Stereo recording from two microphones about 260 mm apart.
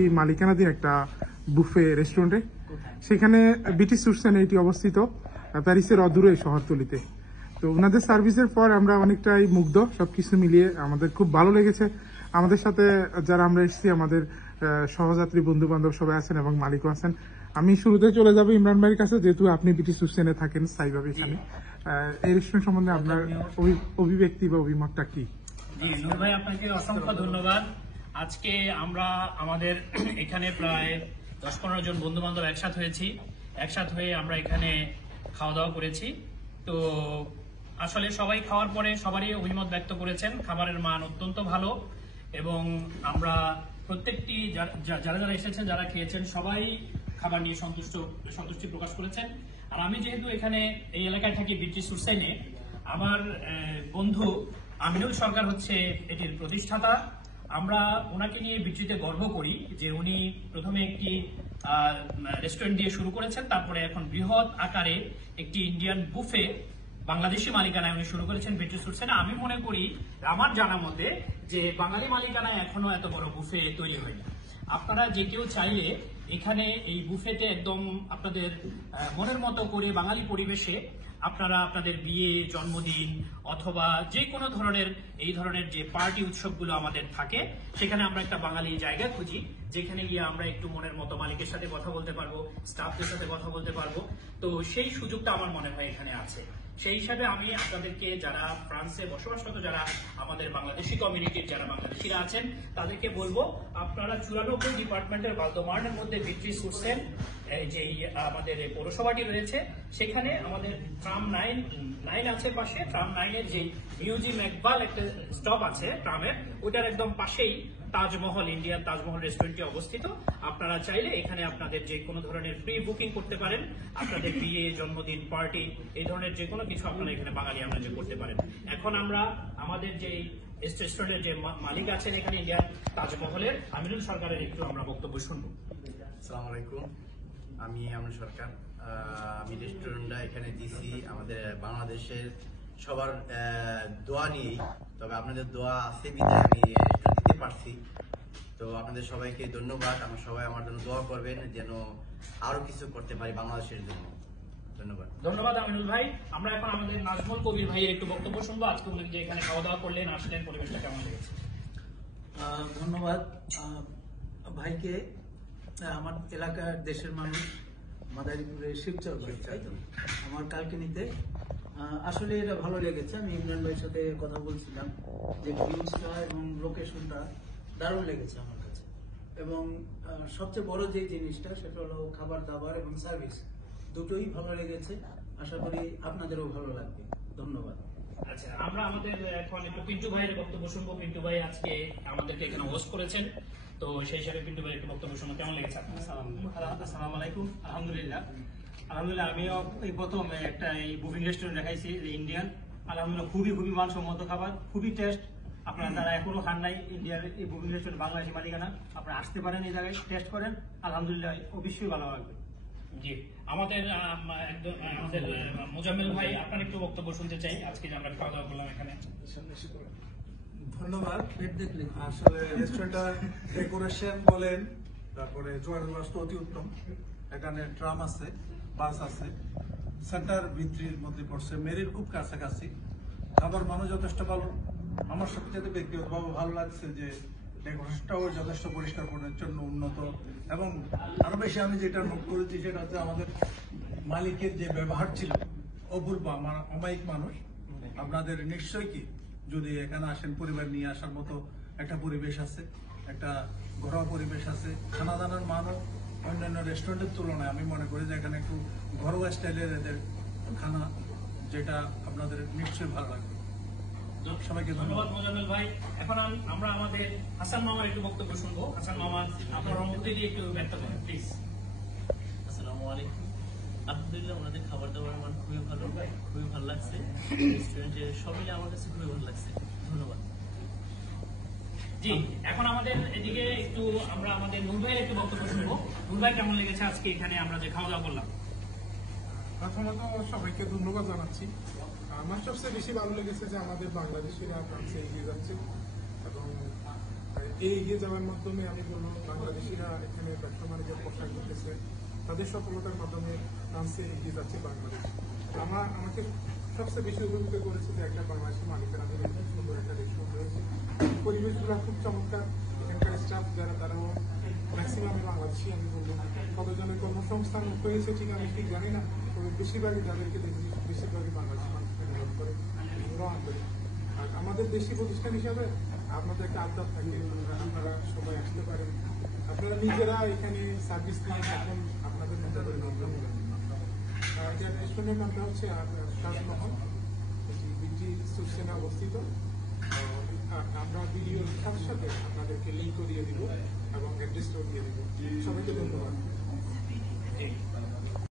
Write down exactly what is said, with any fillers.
মালিকানাধীন একটা বুফে রেস্টুরেন্টে, সেখানে বিটি সুটসেন এটি অবস্থিত প্যারিসের অদূরে শহরতলিতে। তো ওনাদের সার্ভিসের পর আমরা অনেকটাই মুগ্ধ, সবকিছু মিলিয়ে আমাদের খুব ভালো লেগেছে। আমাদের সাথে যারা আমরা এসেছি আমাদের সহযাত্রী বন্ধু বান্ধব সবাই আছেন এবং মালিকও আছেন। আমি শুরুতে চলে যাবো ইমরান ভাইয়ের কাছে, যেহেতু আপনি বিটি সুটসেনে থাকেন স্থায়ীভাবে এখানে। এই রেস্টুরেন্ট সম্বন্ধে আপনার অভিব্যক্তি বা অভিমতটা কি? জি নূর ভাই, আপনাকে অসংখ্য ধন্যবাদ। আজকে আমরা আমাদের এখানে প্রায় দশ পনেরো জন বন্ধু বান্ধব একসাথ হয়েছি, একসাথ হয়ে আমরা এখানে খাওয়া দাওয়া করেছি। তো আসলে সবাই খাওয়ার পরে সবারই অভিমত ব্যক্ত করেছেন, খাবারের মান অত্যন্ত ভালো এবং আমরা প্রত্যেকটি যারা যারা এসেছেন যারা খেয়েছেন সবাই খাবার নিয়ে সন্তুষ্ট সন্তুষ্টি প্রকাশ করেছেন। আর আমি যেহেতু এখানে এই এলাকায় থাকি বিটি সুটসেনে, আমার বন্ধু আমিনুল সরকার হচ্ছে এটির প্রতিষ্ঠাতা। আমরা ওনাকে নিয়ে বিটিতে গর্ব করি যে উনি প্রথমে একটি রেস্টুরেন্ট দিয়ে শুরু করেছেন, তারপরে এখন বৃহৎ আকারে একটি ইন্ডিয়ান বুফে বাংলাদেশি মালিকানায় উনি শুরু করেছেন বিটি সুটসেনে। আমি মনে করি আমার জানা মতে যে বাঙালি মালিকানায় এখনো এত বড় বুফে তৈরি হয়নি। আপনারা যে কেউ চাইলে এখানে এই বুফেতে একদম আপনাদের মনের মতো করে বাঙালি পরিবেশে আপনারা আপনাদের বিয়ে, জন্মদিন অথবা যে কোনো ধরনের এই ধরনের যে পার্টি উৎসবগুলো আমাদের থাকে, সেখানে আমরা একটা বাঙালি জায়গা খুঁজি যেখানে গিয়ে আমরা একটু মনের মতো মালিকের সাথে কথা বলতে পারবো, স্টাফদের সাথে কথা বলতে পারবো। তো সেই সুযোগটা আমার মনে হয় এখানে আছে। সেই হিসাবে আমি আপনাদেরকে, যারা ফ্রান্সে বসবাসরত যারা আমাদের বাংলাদেশি কমিউনিটির যারা বাংলাদেশিরা আছেন, তাদেরকে বলবো আপনারা চুরানব্বই ডিপার্টমেন্টের বালদোমার্নের মধ্যে বিটি সুটসেন যে আমাদের পৌরসভাটি রয়েছে, সেখানে আমাদের ট্রাম নাইন নাইন আছে পাশে। ট্রাম নাইনের যে মিউজিয়াম একবাল একটা স্টপ আছে ট্রামের, ওইটার একদম পাশেই তাজমহল, ইন্ডিয়ান তাজমহল রেস্টুরেন্টটি অবস্থিত। আপনারা চাইলে এখানে আপনাদের যে কোনো ধরনের প্রি বুকিং করতে পারেন, আপনাদের বিয়ে, জন্মদিন, পার্টি এই ধরনের যে কোনো কিছু আপনারা এখানে বাঙালি আমরা যে করতে পারেন। এখন আমরা আমাদের যে রেস্টুরেন্টের যে মালিক আছেন এখানে ইন্ডিয়ান তাজমহলের, আমিনুল সরকারের একটু আমরা বক্তব্য শুনবো। আসসালামু আলাইকুম, আমি আমিনুল সরকার। আমি রেস্টুরেন্টটা এখানে দিছি আমাদের বাংলাদেশের সবার দোয়া নিয়েই, তবে আপনাদের দোয়া আছে বিধায় আমি রেস্টুরেন্ট দিতে পারছি। তো আপনাদের সবাইকে ধন্যবাদ। আমার সবাই আমার জন্য দোয়া করবেন যেন আরো কিছু করতে পারি বাংলাদেশের জন্য। ধন্যবাদ ধন্যবাদ আমিনুল ভাই। আমরা এখন আমাদের নাজমুল কবির ভাইয়ের একটু বক্তব্য শুনবো। আজকে উনি যে এখানে খাওয়া দাওয়া করলেন, আসলেন, পরিবেশটা কেমন লেগেছে? ধন্যবাদ ভাইকে। আমার এলাকার দেশের মানুষ মাদারীপুরে শিবচর, আমার কালকিনিতে। আসলে এটা ভালো লেগেছে। আমি ইমরান ভাইয়ের সাথে কথা বলছিলাম যে ভিউজটা এবং লোকেশনটা দারুণ লেগেছে আমার কাছে, এবং সবচেয়ে বড় যে জিনিসটা সেটা হলো খাবার দাবার এবং সার্ভিস। দুটোই ভালো লেগেছে, আশা করি আপনাদেরও ভালো লাগবে। ধন্যবাদ। আচ্ছা, আমরা আমাদের এখন একটু পিন্টু ভাইয়ের বক্তব্য শুনবো। পিন্টু ভাই আজকে আমাদেরকে এখানে হোস্ট করেছেন, তো সেই হিসাবে পিন্টু ভাই একটু বক্তব্য শুনবো। কেমন লেগেছে আপনার? আসসালামু আলাইকুম। আলহামদুলিল্লাহ আলহামদুলিল্লাহ আমিও এই প্রথম একটা এই বুফিং রেস্টুরেন্ট দেখাইছি ইন্ডিয়ান। আলহামদুলিল্লাহ খুবই খুবই মানসম্মত খাবার, খুবই টেস্ট। আপনারা যারা এখনো খান নাই ইন্ডিয়ার এই বুফিং রেস্টুরেন্ট বাংলাদেশি মালিকানা, আপনারা আসতে পারেন, এই জায়গায় টেস্ট করেন। আলহামদুলিল্লাহ অবশ্যই ভালো লাগবে। জি, আমাদের আমাদের মোজাম্মেল ভাই আপনার একটু বক্তব্য শুনতে চাই। আজকে যে আমরা খাওয়া দাওয়া করলাম এখানে। ধন্যবাদ। আসলে রেস্টুরেন্টটার ডেকোরেশন বলেন, তারপরে জোয়ারের ব্যবস্থা অতি উত্তম। এখানে ট্রাম আছে, বাস আছে, সেন্টার ভিত্তির মধ্যে পড়ছে, মেরির খুব কাছাকাছি। খাবার মানুষ যথেষ্ট ভালো। আমার সবচেয়ে ব্যক্তিগতভাবে ভালো লাগছে যে ডেকোরেশনটাও যথেষ্ট পরিষ্কার পরিচ্ছন্ন, উন্নত। এবং আরো বেশি আমি যেটা নোট করেছি সেটা হচ্ছে আমাদের মালিকের যে ব্যবহার ছিল অপূর্ব, আমার অমায়িক মানুষ। আপনাদের নিশ্চয়ই কি যদি এখানে আসেন পরিবার নিয়ে আসার মতো একটা পরিবেশ আছে, একটা ঘরোয়া পরিবেশ আছে। খানা দানার মানও অন্যান্য রেস্টুরেন্টের তুলনায় আমি মনে করি যে এখানে একটু ঘরোয়া স্টাইলের এদের খানা, যেটা আপনাদের নিশ্চয়ই ভালো লাগবে। সবাইকে ধন্যবাদ মোজাম্মেল ভাই। এখন আমরা আমাদের হাসান মামার একটু বক্তব্য শুনবো। হাসান মামা আপনার অনুভূতি দিয়ে একটু ব্যক্ত করেন প্লিজ। আসসালামু আলাইকুম। আলহামদুলিল্লাহ ওনাদের খাবার দাবার মান খুবই ভালো, খুবই ভালো লাগছে। রেস্টুরেন্টের সব মিলে আমার কাছে খুবই ভালো লাগছে। ধন্যবাদ। জি, এখন আমাদের এদিকে একটু আমরা আমাদের নূর ভাইয়ের একটু বক্তব্য শুনবো। নূর ভাই কেমন লেগেছে আজকে এখানে আমরা যে খাওয়া দাওয়া করলাম? প্রথমত সবাইকে ধন্যবাদ জানাচ্ছি। আমার সবচেয়ে বেশি ভালো লেগেছে যে আমাদের বাংলাদেশিরা ফ্রান্সে এগিয়ে যাচ্ছে, এবং এই এগিয়ে যাওয়ার মাধ্যমে আমি বলবো বাংলাদেশিরা এখানে ব্যবসা বাণিজ্যের পোশাক করতেছে, তাদের সফলতার মাধ্যমে ফ্রান্সে এগিয়ে যাচ্ছে বাংলাদেশ। আমার আমাকে সবচেয়ে বেশি উপকৃত করেছে যে একটা বাংলাদেশি মালিকের আমাদের খুব সুন্দর একটা রেস্টুরেন্ট রয়েছে, পরিবেশগুলো খুব চমৎকার। এখানকার স্টাফ যারা তারাও ম্যাক্সিমাম বাংলাদেশি। আমি বলবো কতজনের কর্মসংস্থান হয়েছে ঠিক আমি ঠিক জানি না, তবে বেশিরভাগই যাদেরকে দেখি বেশিরভাগই বাংলাদেশি মানুষকে নিয়োগ করে গ্রহণ করে। আর আমাদের দেশি প্রতিষ্ঠান হিসাবে আপনাদের একটা আবদার থাকে, আপনারা সবাই আসতে পারেন, আপনারা নিজেরা এখানে সার্ভিস দিন, এখন আপনাদের মধ্যে করে নামটা নেবেন। রেস্টুরেন্টের নামটা হচ্ছে তাজমহল, এটি বিটি স্টেশনে অবস্থিত। আমরা ভিডিওর সাথে সাথে আপনাদেরকে লিঙ্কও দিয়ে দিব এবং অ্যাড্রেসটাও দিয়ে দিব। সবাইকে ধন্যবাদ।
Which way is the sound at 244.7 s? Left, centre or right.
Centre.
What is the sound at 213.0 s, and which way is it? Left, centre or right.
A man's voice, left.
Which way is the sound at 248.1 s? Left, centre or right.
Centre.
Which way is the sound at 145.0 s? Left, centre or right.
Centre.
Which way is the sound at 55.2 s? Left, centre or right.
Centre.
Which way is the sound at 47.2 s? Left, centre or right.
Centre.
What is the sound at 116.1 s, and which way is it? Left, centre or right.
A man's voice, centre.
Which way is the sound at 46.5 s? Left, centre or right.
Centre.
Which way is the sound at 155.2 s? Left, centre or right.
Centre.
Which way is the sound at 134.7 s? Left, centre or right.
Centre.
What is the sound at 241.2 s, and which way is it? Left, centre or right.
A man's voice, centre.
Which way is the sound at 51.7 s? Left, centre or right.
Centre.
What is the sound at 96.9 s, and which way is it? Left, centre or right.
A man's voice, centre.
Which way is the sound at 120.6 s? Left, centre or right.
Centre.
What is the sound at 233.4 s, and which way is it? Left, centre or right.
A man's voice, centre.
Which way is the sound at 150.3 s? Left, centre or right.
Centre.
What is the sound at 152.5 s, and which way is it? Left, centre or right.
A man's voice, centre.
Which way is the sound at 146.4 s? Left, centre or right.
Right.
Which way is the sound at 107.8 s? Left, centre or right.
Left.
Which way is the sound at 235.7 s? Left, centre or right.
Centre.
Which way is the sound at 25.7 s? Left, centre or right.
Centre.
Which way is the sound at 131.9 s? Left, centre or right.
Left.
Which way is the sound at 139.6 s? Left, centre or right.
Centre.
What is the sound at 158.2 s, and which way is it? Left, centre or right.
A man's voice, centre.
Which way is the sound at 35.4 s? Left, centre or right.
Centre.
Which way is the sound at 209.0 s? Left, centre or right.
Centre.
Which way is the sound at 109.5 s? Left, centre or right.
Left.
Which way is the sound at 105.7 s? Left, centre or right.
Left.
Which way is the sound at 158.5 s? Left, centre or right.
Centre.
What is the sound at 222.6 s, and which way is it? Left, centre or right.
A man's voice, centre.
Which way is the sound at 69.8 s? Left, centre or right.
Centre.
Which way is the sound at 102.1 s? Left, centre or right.
Centre.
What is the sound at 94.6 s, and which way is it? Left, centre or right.
A man's voice, centre.